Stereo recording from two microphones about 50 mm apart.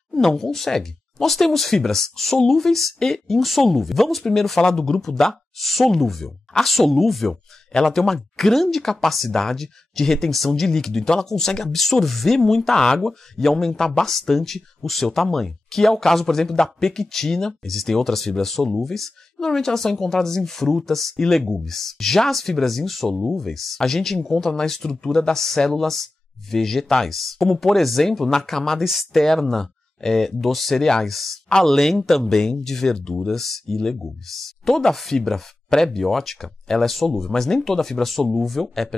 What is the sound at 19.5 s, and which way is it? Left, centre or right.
Speech, centre.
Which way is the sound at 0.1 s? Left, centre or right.
Centre.